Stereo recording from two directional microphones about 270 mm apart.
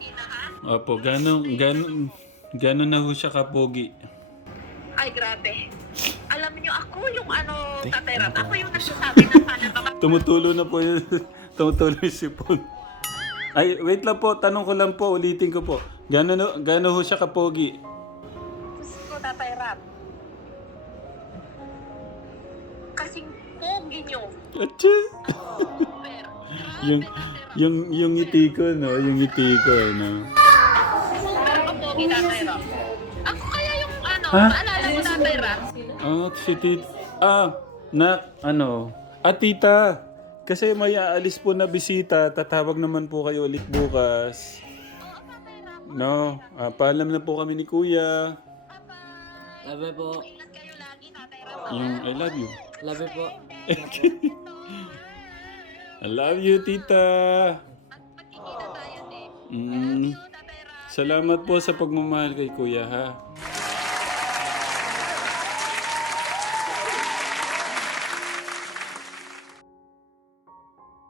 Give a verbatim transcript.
Opo, gano'n, gano'n, gano'n na ho siya kapogi? Ay, grabe. Alam niyo, ako yung ano, taterat. Ako yung nagsasabi na sana baka... Tumutulo na po yun. Tumutulo yung sipon. Ay, wait lang po. Tanong ko lang po. Ulitin ko po. Gano'n, gano'n ho siya kapogi? Diyos ko, taterat. Kasing pogi niyo. Atcha! yung, yung, yung ngiti ko, no? Yung ngiti ko, no? Ako kaya yung ano, ha? Maalala mo Tatay Ram? Oh, si Tita. Ah, na, ano, ah, Tita. Kasi may aalis po na bisita, tatawag naman po kayo ulit bukas. Oo, Tatay Ram. No, ah, paalam na po kami ni Kuya. Bye-bye po. Ingat kayo lagi, Tatay Ram. Yung, I love you. Love you po. I love you, Tita. Magkikita tayo, eh. Mm. Salamat po sa pagmamahal kay Kuya, ha?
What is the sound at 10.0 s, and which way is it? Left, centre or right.
A man's voice, centre.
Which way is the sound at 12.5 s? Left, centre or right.
Left.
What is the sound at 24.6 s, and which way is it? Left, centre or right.
Music, centre.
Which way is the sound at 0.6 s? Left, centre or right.
Left.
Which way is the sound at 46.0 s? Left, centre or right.
Centre.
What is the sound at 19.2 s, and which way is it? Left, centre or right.
Speech, centre.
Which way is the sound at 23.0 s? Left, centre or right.
Centre.